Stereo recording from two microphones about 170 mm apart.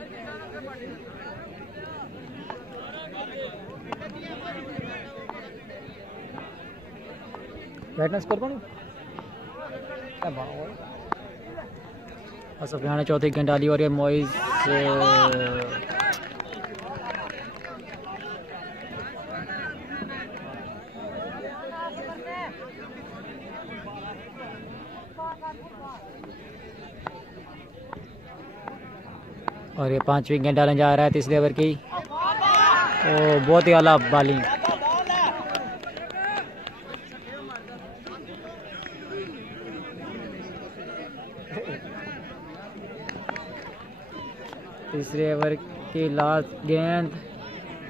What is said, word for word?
बैटना score कौन सफियान ने चौथी गेंद डाली और ये मोइज और ये पांचवी गेंद डालने जा रहा है तीसरे ओवर की। ओ बहुत ही आला बॉलिंग। तीसरे ओवर की लास्ट गेंद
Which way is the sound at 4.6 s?
50° right (ahead or behind).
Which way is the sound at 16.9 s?
60° right (ahead or behind).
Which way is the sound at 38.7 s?
60° right (ahead or behind).